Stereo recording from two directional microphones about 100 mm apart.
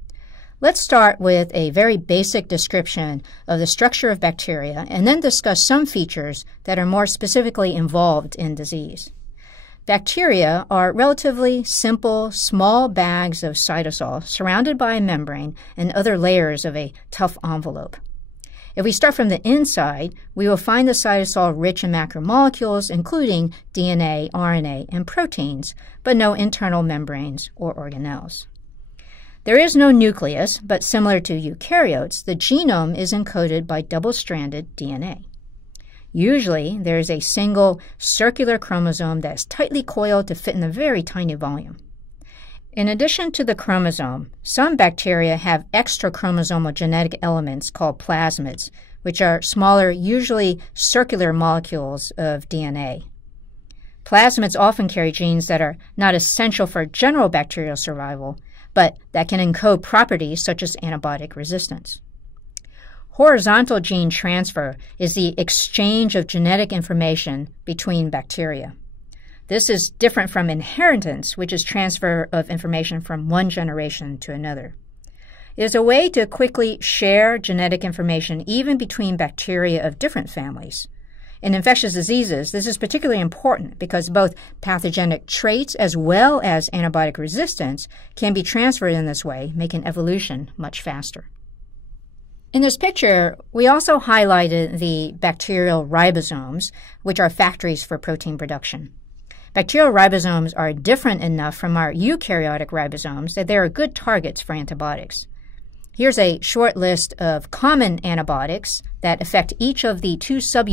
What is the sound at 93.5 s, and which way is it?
Speech, 30° left (ahead or behind).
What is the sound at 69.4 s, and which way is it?
A woman's voice, 15° left (ahead or behind).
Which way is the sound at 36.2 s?
15° left (ahead or behind).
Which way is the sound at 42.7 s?
10° left (ahead or behind).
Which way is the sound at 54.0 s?
20° left (ahead or behind).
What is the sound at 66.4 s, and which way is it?
Speech, 20° left (ahead or behind).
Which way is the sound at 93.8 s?
20° left (ahead or behind).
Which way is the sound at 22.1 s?
30° left (ahead or behind).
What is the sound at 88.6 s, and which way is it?
Speech, 30° left (ahead or behind).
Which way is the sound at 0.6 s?
25° left (ahead or behind).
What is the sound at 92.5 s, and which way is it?
Speech, 65° left (ahead or behind).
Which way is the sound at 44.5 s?
25° left (ahead or behind).